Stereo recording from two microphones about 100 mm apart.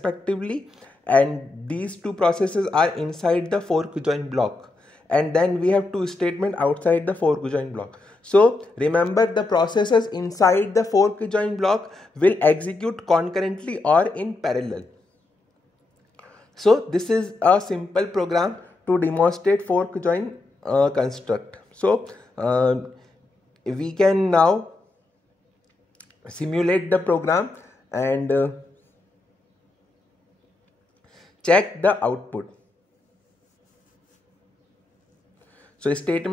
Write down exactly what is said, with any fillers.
respectively, and these two processes are inside the fork join block, and then we have two statements outside the fork join block. So remember, the processes inside the fork join block will execute concurrently or in parallel. So this is a simple program to demonstrate fork join uh, construct. So uh, we can now simulate the program and uh, check the output. So statement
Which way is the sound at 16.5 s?
Centre (ahead or behind).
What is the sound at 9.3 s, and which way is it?
A woman's voice, 50° left (ahead or behind).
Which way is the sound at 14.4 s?
5° left (ahead or behind).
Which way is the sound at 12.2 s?
20° left (ahead or behind).